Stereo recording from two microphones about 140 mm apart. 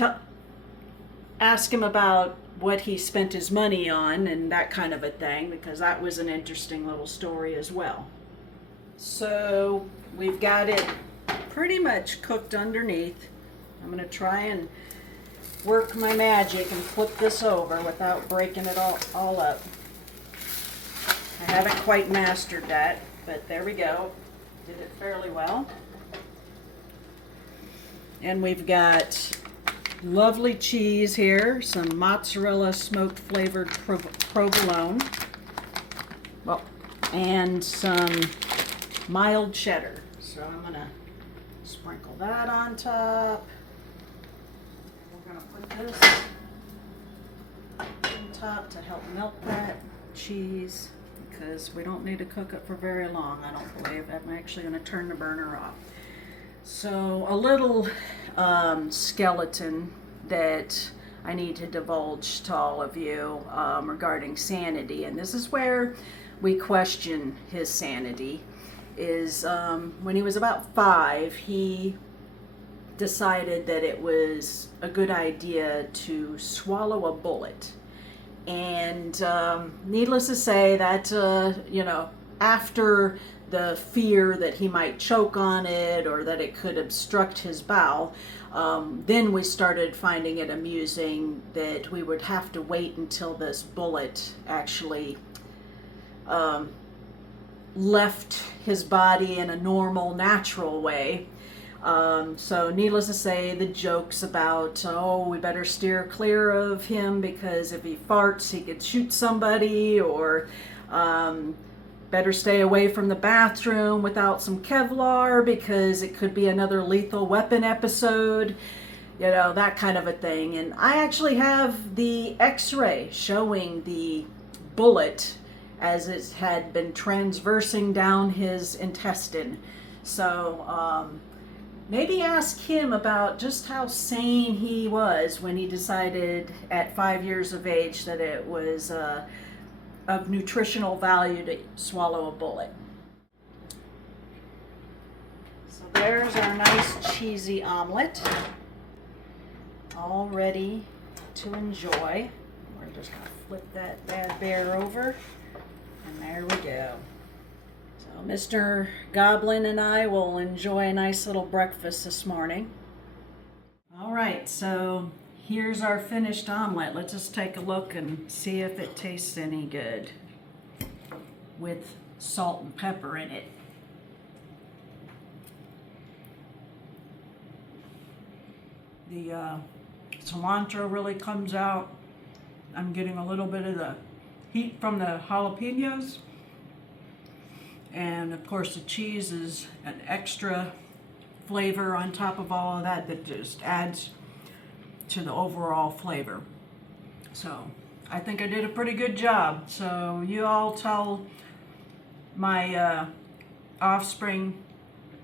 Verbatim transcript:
ask him about what he spent his money on and that kind of a thing, because that was an interesting little story as well. So we've got it pretty much cooked underneath. I'm going to try and work my magic and flip this over without breaking it all, all up. I haven't quite mastered that, but there we go. Did it fairly well. And we've got lovely cheese here, some mozzarella smoked flavored provolone, well, and some mild cheddar. So I'm going to sprinkle that on top. We're going to put this on top to help melt that cheese, because we don't need to cook it for very long, I don't believe. I'm actually going to turn the burner off. So a little um, skeleton that I need to divulge to all of you um, regarding sanity, and this is where we question his sanity, is um, when he was about five, he decided that it was a good idea to swallow a bullet. And um, needless to say that, uh, you know, after the fear that he might choke on it or that it could obstruct his bowel, um, then we started finding it amusing that we would have to wait until this bullet actually um, left his body in a normal, natural way. Um, so needless to say, the jokes about, oh, we better steer clear of him because if he farts, he could shoot somebody, or um, better stay away from the bathroom without some Kevlar because it could be another Lethal Weapon episode, you know, that kind of a thing. And I actually have the x-ray showing the bullet as it had been transversing down his intestine. So, um, maybe ask him about just how sane he was when he decided at five years of age that it was uh, of nutritional value to swallow a bullet. So there's our nice cheesy omelet, all ready to enjoy. We're just going to flip that bad bear over, and there we go. So Mister Goblin and I will enjoy a nice little breakfast this morning. All right, so here's our finished omelet. Let's just take a look and see if it tastes any good with salt and pepper in it. The uh, cilantro really comes out. I'm getting a little bit of the heat from the jalapenos. And of course the cheese is an extra flavor on top of all of that that just adds to the overall flavor. So I think I did a pretty good job. So you all tell my uh, offspring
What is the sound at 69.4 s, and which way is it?
Speech, 15° left (ahead or behind).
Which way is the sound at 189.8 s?
15° left (ahead or behind).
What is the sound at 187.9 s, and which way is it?
Speech, 10° left (ahead or behind).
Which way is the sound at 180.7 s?
15° left (ahead or behind).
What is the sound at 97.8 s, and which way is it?
Speech, 20° left (ahead or behind).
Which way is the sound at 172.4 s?
10° left (ahead or behind).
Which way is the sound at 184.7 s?
15° left (ahead or behind).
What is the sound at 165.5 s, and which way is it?
Speech, 15° left (ahead or behind).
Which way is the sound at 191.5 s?
10° left (ahead or behind).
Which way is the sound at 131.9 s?
20° left (ahead or behind).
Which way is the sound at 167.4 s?
Centre (ahead or behind).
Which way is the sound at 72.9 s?
15° left (ahead or behind).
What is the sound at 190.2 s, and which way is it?
Speech, centre (ahead or behind).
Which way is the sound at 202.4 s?
15° left (ahead or behind).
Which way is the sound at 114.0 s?
10° left (ahead or behind).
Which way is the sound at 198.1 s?
10° left (ahead or behind).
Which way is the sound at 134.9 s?
15° left (ahead or behind).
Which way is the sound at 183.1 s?
10° left (ahead or behind).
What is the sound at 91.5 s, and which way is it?
Speech, 25° left (ahead or behind).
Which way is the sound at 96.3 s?
20° left (ahead or behind).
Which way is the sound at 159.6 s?
60° left (ahead or behind).